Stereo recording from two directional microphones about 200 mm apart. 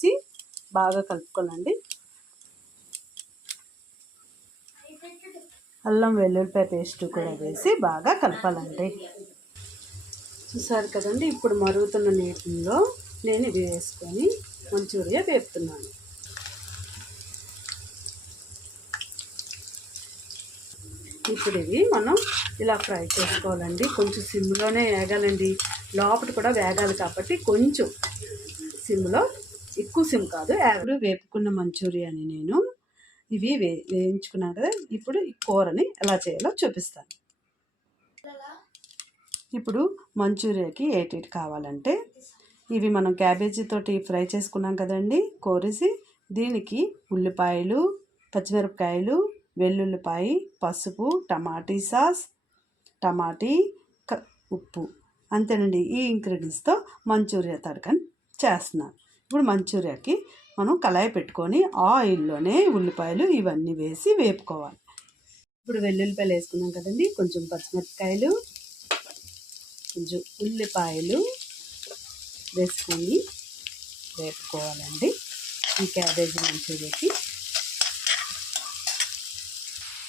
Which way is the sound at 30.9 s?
5° right (ahead or behind).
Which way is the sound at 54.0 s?
10° right (ahead or behind).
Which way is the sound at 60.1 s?
5° right (ahead or behind).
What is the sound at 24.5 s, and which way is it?
Speech, 10° right (ahead or behind).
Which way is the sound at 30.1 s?
15° right (ahead or behind).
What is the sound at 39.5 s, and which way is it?
Speech, 5° right (ahead or behind).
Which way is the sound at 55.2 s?
10° right (ahead or behind).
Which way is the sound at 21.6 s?
15° right (ahead or behind).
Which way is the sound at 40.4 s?
10° right (ahead or behind).